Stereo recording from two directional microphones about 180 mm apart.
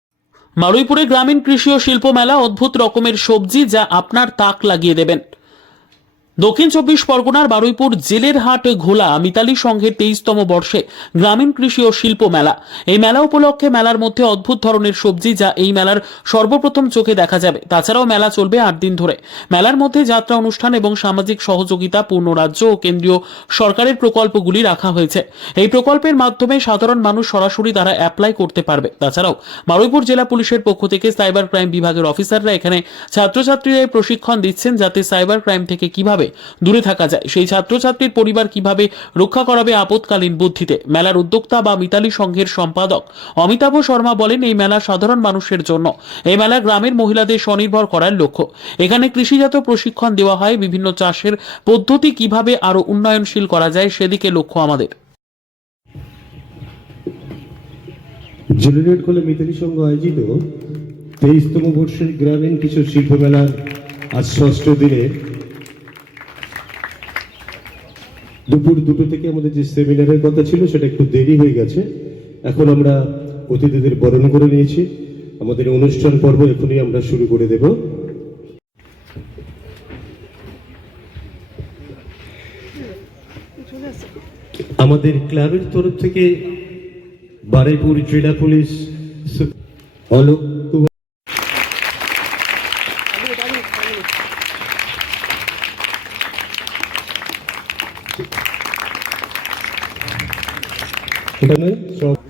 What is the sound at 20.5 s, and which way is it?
Speech, 25° left (ahead or behind).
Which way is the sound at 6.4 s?
25° left (ahead or behind).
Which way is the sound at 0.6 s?
30° left (ahead or behind).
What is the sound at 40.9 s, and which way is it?
Speech, 30° left (ahead or behind).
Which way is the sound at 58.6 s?
10° left (ahead or behind).